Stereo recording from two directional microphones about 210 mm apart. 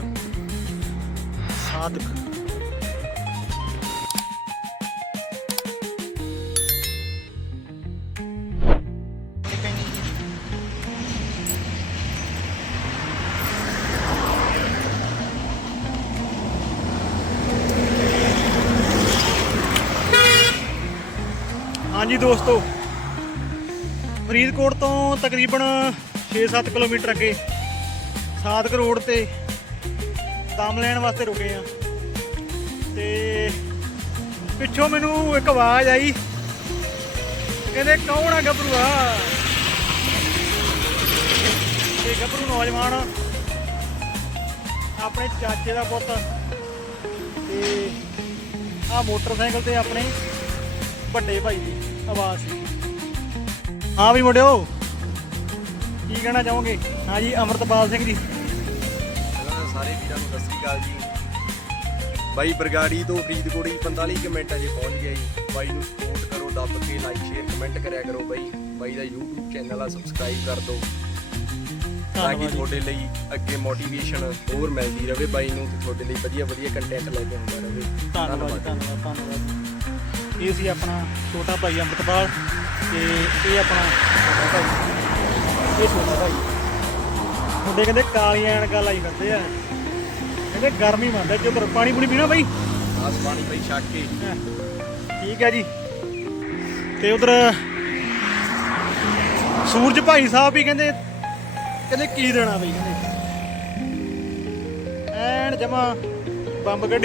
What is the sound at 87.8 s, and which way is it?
Speech, 15° left (ahead or behind).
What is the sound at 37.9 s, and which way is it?
Speech, centre (ahead or behind).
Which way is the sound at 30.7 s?
10° left (ahead or behind).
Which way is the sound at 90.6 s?
15° left (ahead or behind).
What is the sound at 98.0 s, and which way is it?
Vehicle, 40° right (ahead or behind).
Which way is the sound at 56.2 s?
10° left (ahead or behind).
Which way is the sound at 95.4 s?
5° left (ahead or behind).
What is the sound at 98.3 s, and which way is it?
Vehicle, 20° right (ahead or behind).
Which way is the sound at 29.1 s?
5° right (ahead or behind).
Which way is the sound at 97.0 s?
Centre (ahead or behind).